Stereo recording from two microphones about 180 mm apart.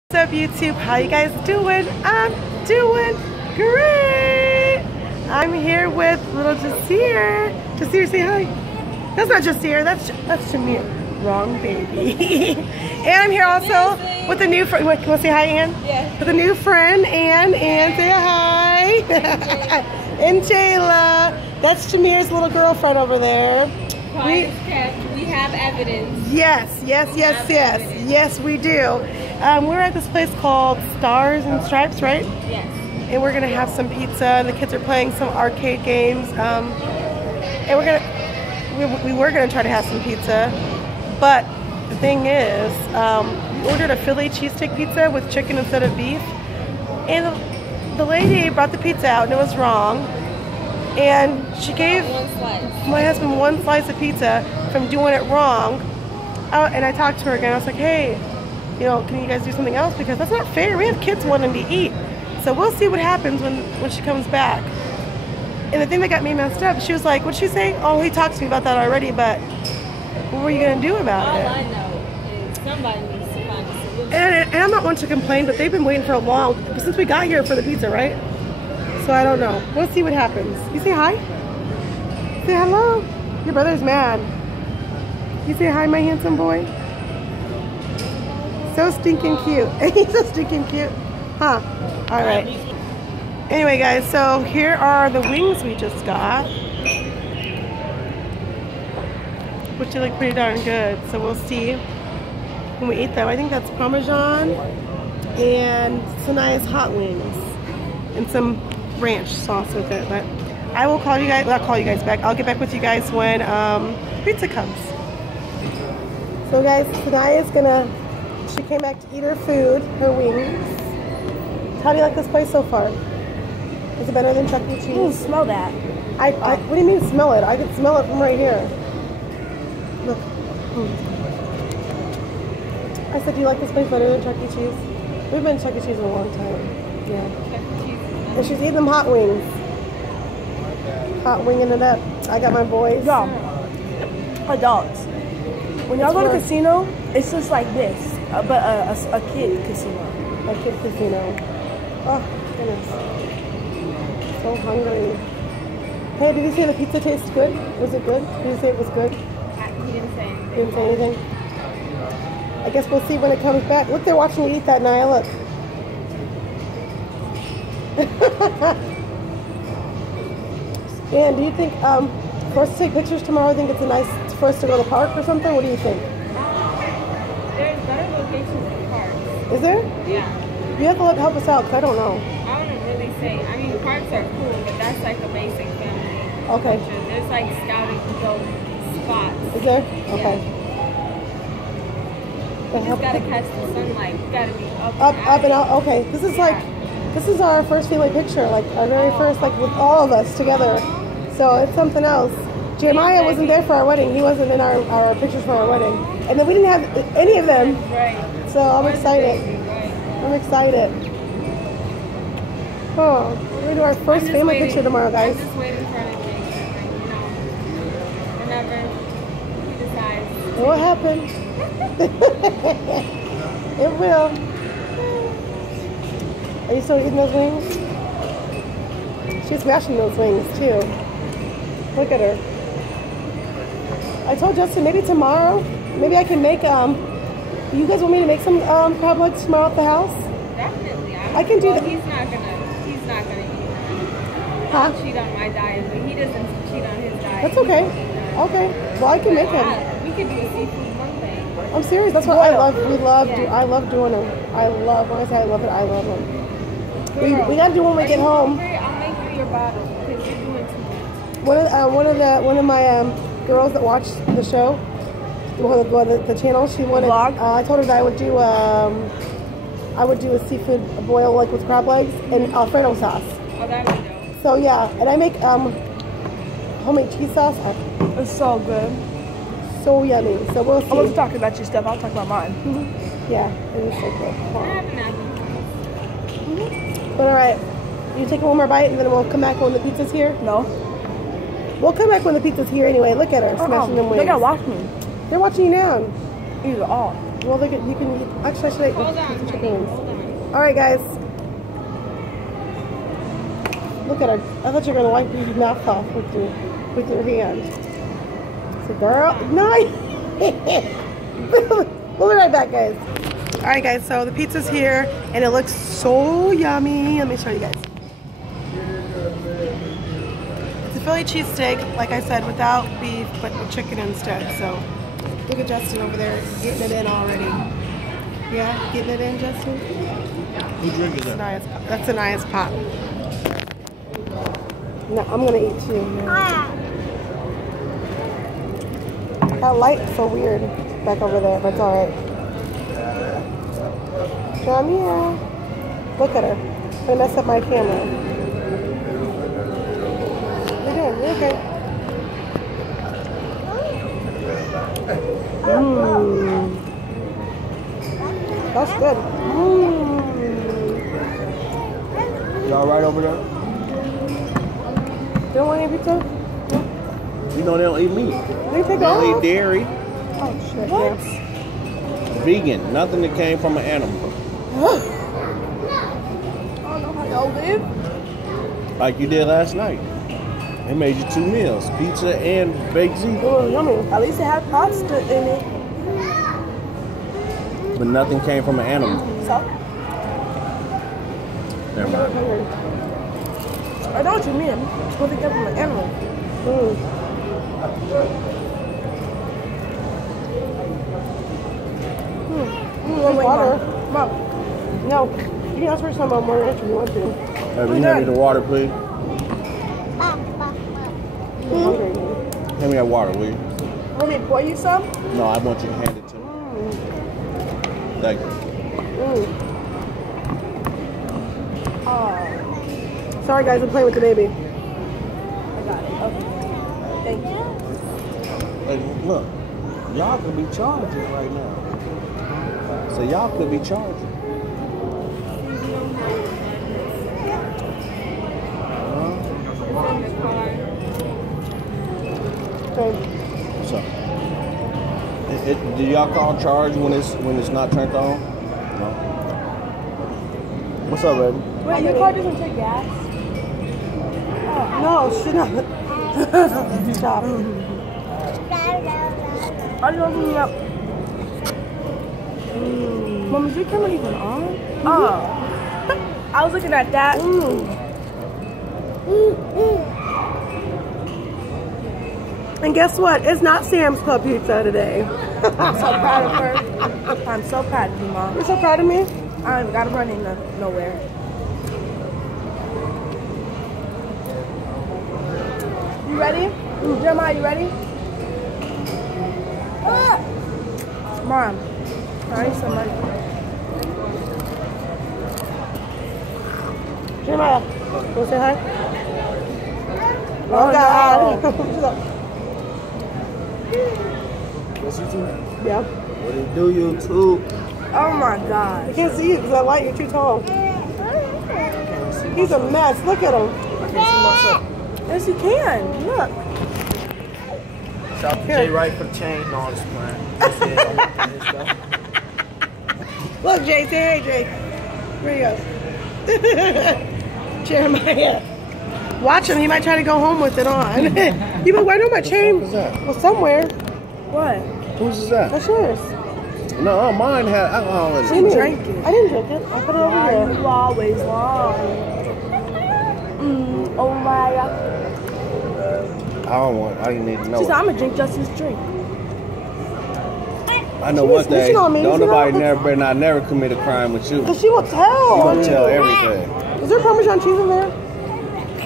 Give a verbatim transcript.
What's up YouTube? How you guys doing? I'm doing great. I'm here with little Jasir. Jasir, say hi. That's not Jasir, that's that's Jameer. Wrong baby. And I'm here also with a new friend. Want to say hi, Ann? Yeah. With a new friend, Ann. Ann, say hi. And Jayla. That's Jameer's little girlfriend over there. We, we have evidence. Yes, yes, yes, yes. Evidence. Yes, we do. Um, we're at this place called Stars and Stripes, right? Yes. And we're going to have some pizza, and the kids are playing some arcade games. Um, and we're going to, we, we were going to try to have some pizza. But the thing is, um, we ordered a Philly cheesesteak pizza with chicken instead of beef. And the, the lady brought the pizza out, and it was wrong. And she gave my husband one slice of pizza from doing it wrong. Uh, and I talked to her again. I was like, hey, you know, can you guys do something else? Because that's not fair. We have kids wanting to eat. So we'll see what happens when, when she comes back. And the thing that got me messed up, she was like, what'd she say? Oh, he talked to me about that already, but what were you going to do about All it? All I know is somebody needs to find a solution. And, and I'm not one to complain, but they've been waiting for a long, since we got here for the pizza, right? So I don't know. We'll see what happens. You say hi? Say hello. Your brother's mad. You say hi, my handsome boy? So stinking cute. He's so stinking cute. Huh. All right. Anyway, guys, so here are the wings we just got. Which they look pretty darn good. So we'll see when we eat them. I think that's Parmesan and Sanaya's hot wings. And some ranch sauce with it. But I will call you guys, well, I'll call you guys back. I'll get back with you guys when um, pizza comes. So guys, Sanaya's gonna, she came back to eat her food, her wings. How do you like this place so far? Is it better than Chuck E. Cheese? Ooh, smell that. I, I, what do you mean smell it? I can smell it from right here. Look. Mm. I said, do you like this place better than Chuck E. Cheese? We've been to Chuck E. Cheese in a long time. Yeah. And she's eating them hot wings. Hot winging it up. I got my boys. Y'all, adults. When y'all go to a casino, it's just like this. Uh, but uh, a, a kid casino. A kid casino. Oh, goodness. So hungry. Hey, did you say the pizza tastes good? Was it good? Did you say it was good? He didn't say anything. He didn't say anything? I guess we'll see when it comes back. Look, they're watching you eat that, Naya. Look. And do you think um, for us to take pictures tomorrow, I think it's a nice for us to go to the park or something? What do you think? There's better locations in parks. Is there? Yeah. You have to look, help us out because I don't know. I wouldn't really say. I mean, parks are cool, but that's like a basic family. Okay. Picture. There's like scouting spots. Is there? Okay. Yeah. You just gotta catch the sunlight. You gotta be up, up, and up and out. Okay. This is yeah. like. This is our first family picture, like our very first, like with all of us together. So it's something else. Jeremiah wasn't there for our wedding. He wasn't in our, our pictures for our wedding. And then we didn't have any of them. Right. So I'm excited. I'm excited. Oh, we're going to do our first family waiting. picture tomorrow, guys. I'm just waiting for an occasion. Like, you know, whenever he decides. It will happen. It will. Are you still eating those wings? She's smashing those wings too. Look at her. I told Justin maybe tomorrow, maybe I can make, um, you guys want me to make some um, crab legs tomorrow at the house? Definitely. I, I can do well, that. He's not gonna, he's not gonna eat them. Huh? I'll cheat on my diet, but he doesn't cheat on his diet. That's okay. Okay. Well, I can make him. I, we could do a seafood Monday. I'm serious. That's what I love. We love, yeah. do, I love doing them. I love, when I say I love it, I love them. We, we gotta do when we get home. I'll make you your bottle because you're doing too much. One of uh, one of the one of my um, girls that watched the show, one of the, the, the channel, she wanted. Uh, I told her that I would do um, I would do a seafood boil like with crab legs and Alfredo sauce. Oh, that'd be dope. So yeah, and I make um, homemade cheese sauce. It's so good. So yummy. So we'll see. I wasn't talking about your stuff. I'll talk about mine. Mm-hmm. Yeah, it is so good. Wow. But alright, you take one more bite and then we'll come back when the pizza's here? No. We'll come back when the pizza's here anyway. Look at her, smashing them wings. They gotta watch me. They're watching you now. Eat it all. Well, they can, you can eat. Actually, I should eat the chickens. All right, guys. Look at her. I thought you were gonna wipe your mouth off with your with your hand. So, girl, nice. We'll be right back, guys. All right, guys. So the pizza's here, and it looks so yummy. Let me show you guys. It's a Philly cheesesteak, like I said, without beef, but with chicken instead. So. Look at Justin over there, getting it in already. Yeah, getting it in, Justin? Who drink is that? Nice. That's a nice pot. No, I'm gonna eat too. Yeah. That light's so weird back over there, but it's alright. Come here. Look at her. I'm gonna mess up my camera. You're doing, you're okay. Mmm. That's good. Mmm. Y'all right over there? You don't want any pizza? No. You know they don't eat meat. They take it off. They don't eat dairy. Oh shit. What? Yeah. Vegan. Nothing that came from an animal. I don't know how y'all live. Like you did last night. They made you two meals, pizza and baked ziti. Oh, yummy. At least it had pasta in it. But nothing came from an animal. So? Never mind. I know what you mean. Nothing came from an animal. Mm. Mm. Mm, water. Mom. No. You can ask for some more if you want to. Have you had the water, please? Mm-hmm. Hand me that water, will you? Want me to pour you some? No, I want you to hand it to me. Mm. Thank you. Mm. Oh. Sorry, guys, I'm playing with the baby. I got it. Okay. Thank you. Hey, look, y'all could be charging right now. So y'all could be charging. What's up? It, it, do y'all call charge when it's when it's not turned on? No. What's up, baby? Wait, your car doesn't take gas? Oh, no, she doesn't. Stop. Are you opening up? Mm. Mom, is your camera even on? Mm-hmm. Oh. I was looking at that. Mm. Mm-hmm. And guess what? It's not Sam's Club pizza today. I'm so proud of her. I'm so proud of you, Mom. You're so proud of me? I ain't gotta run in no, nowhere. You ready? Mm, Jeremiah, you ready? Ah. Mom, I need some money. Jeremiah, want to say hi? Oh, oh God. No. What's YouTube? Yeah. What do you do, YouTube? Oh my God. I can't see you because that light, you're too tall. He's a mess. Look at him. I can't see myself. Yes, you can. Look. Shout out to Jay Wright for the chain. No, I'm just playing. Look, Jay. Say hey, Jay. Where he goes? Jeremiah. Watch him. He might try to go home with it on. You been wearing my chain? What that? Well, somewhere. What? Whose is that? That's yours. No, mine had alcohol in it. She drank it. I didn't drink it. I put it over Why there. You always lying. Mm, oh my God. I don't want. I didn't need to know. She said, I'm gonna drink Justin's drink. I know she one thing. On me. Don't nobody never better not never commit a crime with you. Cause she will tell. She gonna tell everything. Is there Parmesan cheese in there?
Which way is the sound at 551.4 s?
10° left (ahead or behind).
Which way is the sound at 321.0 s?
Centre (ahead or behind).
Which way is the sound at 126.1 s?
20° left (ahead or behind).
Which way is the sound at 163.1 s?
25° left (ahead or behind).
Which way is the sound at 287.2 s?
25° left (ahead or behind).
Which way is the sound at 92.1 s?
Centre (ahead or behind).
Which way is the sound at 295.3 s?
30° left (ahead or behind).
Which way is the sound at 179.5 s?
25° left (ahead or behind).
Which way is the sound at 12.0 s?
10° right (ahead or behind).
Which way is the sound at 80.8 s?
15° right (ahead or behind).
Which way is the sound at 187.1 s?
60° right (ahead or behind).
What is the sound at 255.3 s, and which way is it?
Speech, 30° left (ahead or behind).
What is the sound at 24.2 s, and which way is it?
A woman's voice, 20° left (ahead or behind).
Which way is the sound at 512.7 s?
20° left (ahead or behind).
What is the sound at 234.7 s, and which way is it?
Speech, 30° left (ahead or behind).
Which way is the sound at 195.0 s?
25° left (ahead or behind).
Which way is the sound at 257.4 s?
25° left (ahead or behind).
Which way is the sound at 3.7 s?
10° right (ahead or behind).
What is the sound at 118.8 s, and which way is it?
A woman's voice, 20° left (ahead or behind).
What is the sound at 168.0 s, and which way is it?
A woman's voice, 25° left (ahead or behind).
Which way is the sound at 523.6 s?
30° left (ahead or behind).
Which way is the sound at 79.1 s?
Centre (ahead or behind).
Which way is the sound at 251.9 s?
30° left (ahead or behind).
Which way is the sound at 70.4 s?
Centre (ahead or behind).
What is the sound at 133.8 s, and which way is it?
Speech, 35° left (ahead or behind).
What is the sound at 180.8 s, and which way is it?
A woman's voice, 25° left (ahead or behind).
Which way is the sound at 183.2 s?
60° right (ahead or behind).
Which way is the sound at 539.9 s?
35° left (ahead or behind).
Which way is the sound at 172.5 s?
25° left (ahead or behind).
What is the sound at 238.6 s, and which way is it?
Speech, 25° left (ahead or behind).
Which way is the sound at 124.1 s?
20° left (ahead or behind).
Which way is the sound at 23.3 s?
30° left (ahead or behind).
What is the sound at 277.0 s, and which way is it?
Speech, 25° left (ahead or behind).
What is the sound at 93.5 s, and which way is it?
Speech, centre (ahead or behind).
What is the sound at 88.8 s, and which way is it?
Music, 15° right (ahead or behind).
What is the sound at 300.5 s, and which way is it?
Speech, 25° left (ahead or behind).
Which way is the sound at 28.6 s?
15° left (ahead or behind).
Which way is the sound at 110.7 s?
5° right (ahead or behind).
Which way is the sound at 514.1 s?
40° left (ahead or behind).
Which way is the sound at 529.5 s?
Centre (ahead or behind).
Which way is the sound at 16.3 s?
15° left (ahead or behind).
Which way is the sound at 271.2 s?
25° left (ahead or behind).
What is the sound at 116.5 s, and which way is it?
A woman's voice, 25° left (ahead or behind).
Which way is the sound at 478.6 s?
10° left (ahead or behind).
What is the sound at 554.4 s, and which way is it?
Speech, 5° left (ahead or behind).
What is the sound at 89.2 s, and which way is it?
Speech, 15° right (ahead or behind).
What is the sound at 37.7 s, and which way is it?
Speech, 5° right (ahead or behind).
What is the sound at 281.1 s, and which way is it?
Speech, 5° right (ahead or behind).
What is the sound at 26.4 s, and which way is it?
Speech, 25° left (ahead or behind).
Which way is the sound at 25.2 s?
50° right (ahead or behind).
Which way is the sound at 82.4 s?
15° right (ahead or behind).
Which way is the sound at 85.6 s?
10° right (ahead or behind).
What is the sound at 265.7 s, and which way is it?
Speech, 25° left (ahead or behind).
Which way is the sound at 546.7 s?
10° right (ahead or behind).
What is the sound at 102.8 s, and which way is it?
Speech, 5° right (ahead or behind).